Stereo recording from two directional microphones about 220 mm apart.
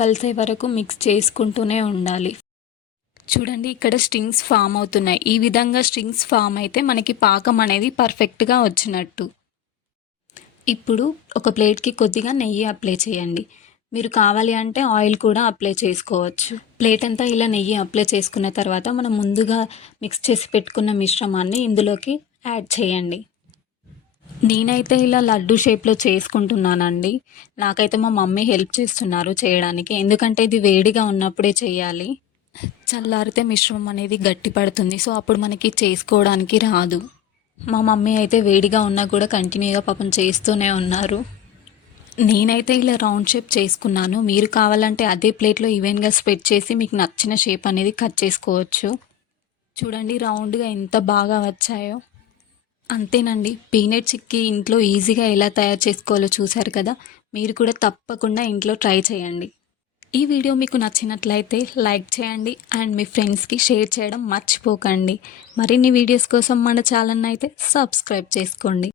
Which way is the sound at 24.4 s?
40° left (ahead or behind).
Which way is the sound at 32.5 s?
50° left (ahead or behind).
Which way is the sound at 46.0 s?
40° left (ahead or behind).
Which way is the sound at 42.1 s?
40° left (ahead or behind).